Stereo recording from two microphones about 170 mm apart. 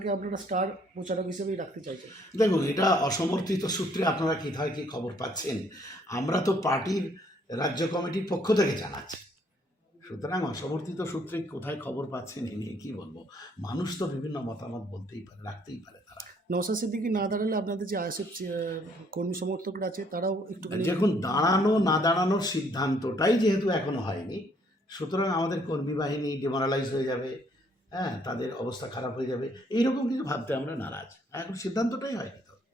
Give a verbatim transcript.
আপনারা স্টার প্রচারক হিসেবেই রাখতে চাইছেন? দেখুন, এটা অসমর্থিত সূত্রে আপনারা কী হয় কি খবর পাচ্ছেন, আমরা তো পার্টির রাজ্য কমিটির পক্ষ থেকে জানাচ্ছি, সুতরাং অসমর্থিত সূত্রে কোথায় খবর পাচ্ছেন এ নিয়ে কী বলবো। মানুষ তো বিভিন্ন মতামত বলতেই পারে, রাখতেই পারে। তারা নওশাদ সিদ্দিকী না দাঁড়ালে আপনাদের যে আইএসএফ কর্মী সমর্থকরা আছে তারাও একটু দেখুন, দাঁড়ানো না দাঁড়ানোর সিদ্ধান্তটাই যেহেতু এখনও হয়নি, সুতরাং আমাদের কর্মী বাহিনী ডিমোরালাইজ হয়ে যাবে, হ্যাঁ, তাদের অবস্থা খারাপ হয়ে যাবে, এইরকম কিছু ভাবতে আমরা নারাজ। এখন সিদ্ধান্তটাই হয়নি।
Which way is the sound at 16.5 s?
55° right (ahead or behind).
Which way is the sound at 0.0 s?
50° right (ahead or behind).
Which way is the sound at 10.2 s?
20° left (ahead or behind).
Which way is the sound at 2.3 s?
20° left (ahead or behind).